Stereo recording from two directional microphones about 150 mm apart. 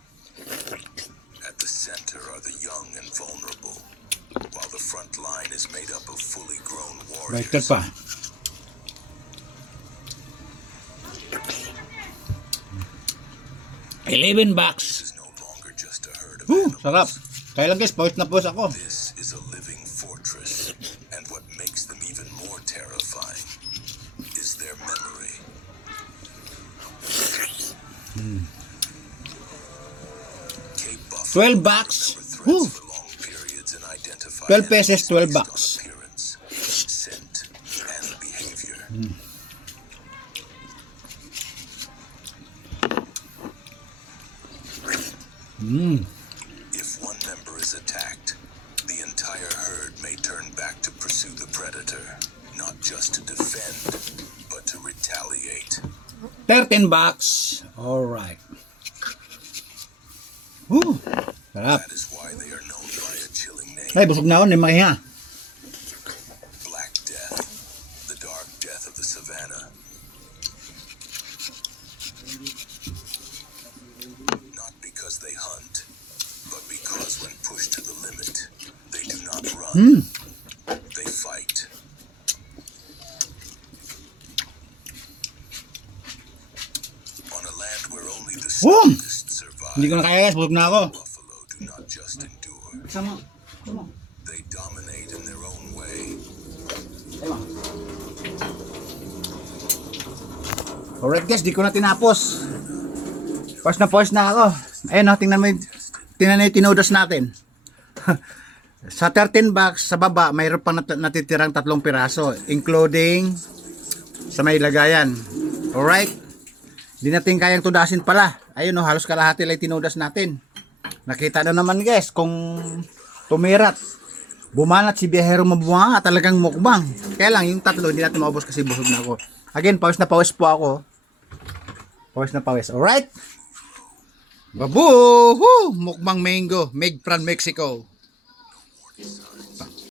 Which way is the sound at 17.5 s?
50° right (ahead or behind).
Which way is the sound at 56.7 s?
45° right (ahead or behind).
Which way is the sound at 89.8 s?
50° right (ahead or behind).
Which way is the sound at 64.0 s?
70° right (ahead or behind).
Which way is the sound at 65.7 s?
55° right (ahead or behind).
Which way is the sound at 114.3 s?
5° left (ahead or behind).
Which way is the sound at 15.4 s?
5° left (ahead or behind).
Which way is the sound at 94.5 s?
5° left (ahead or behind).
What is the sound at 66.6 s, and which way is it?
Whispering, 5° left (ahead or behind).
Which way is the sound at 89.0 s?
5° left (ahead or behind).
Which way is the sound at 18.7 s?
5° left (ahead or behind).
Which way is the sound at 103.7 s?
10° right (ahead or behind).